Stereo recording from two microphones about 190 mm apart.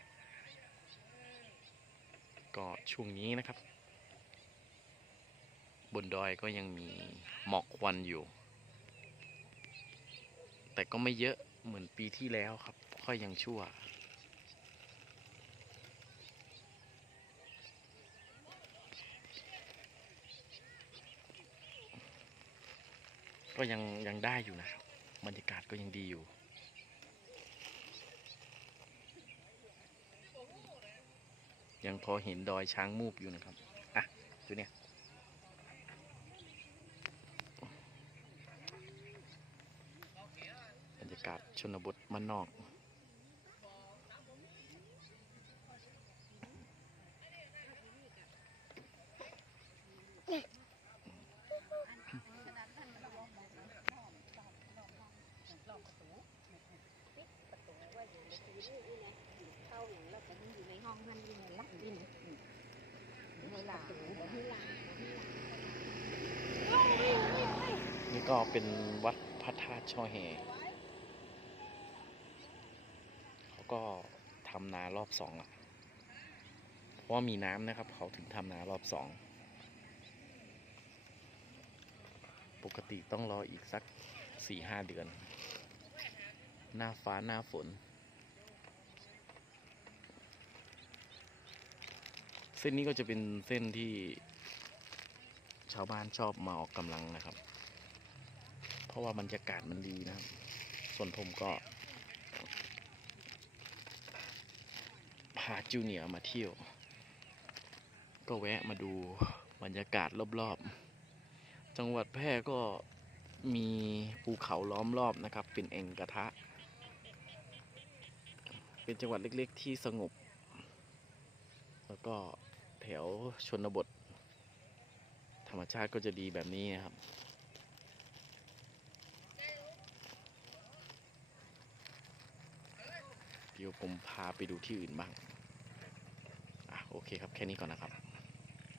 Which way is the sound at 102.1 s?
35° left (ahead or behind).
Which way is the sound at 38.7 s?
5° left (ahead or behind).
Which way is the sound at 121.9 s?
Centre (ahead or behind).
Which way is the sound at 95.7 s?
20° left (ahead or behind).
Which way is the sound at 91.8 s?
30° left (ahead or behind).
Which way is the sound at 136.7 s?
Centre (ahead or behind).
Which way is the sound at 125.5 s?
5° left (ahead or behind).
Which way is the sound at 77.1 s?
10° left (ahead or behind).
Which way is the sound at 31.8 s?
10° left (ahead or behind).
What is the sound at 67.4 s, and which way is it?
Vehicle, 10° left (ahead or behind).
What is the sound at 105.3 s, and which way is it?
Speech, centre (ahead or behind).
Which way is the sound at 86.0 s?
20° left (ahead or behind).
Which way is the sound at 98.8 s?
Centre (ahead or behind).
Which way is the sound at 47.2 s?
35° left (ahead or behind).